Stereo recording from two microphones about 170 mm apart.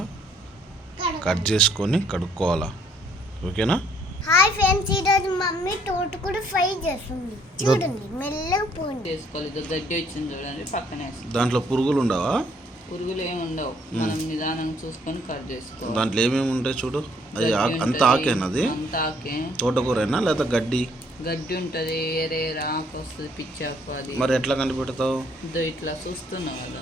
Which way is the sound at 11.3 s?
5° left (ahead or behind).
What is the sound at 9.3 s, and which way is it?
Speech, 45° left (ahead or behind).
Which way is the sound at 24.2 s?
5° left (ahead or behind).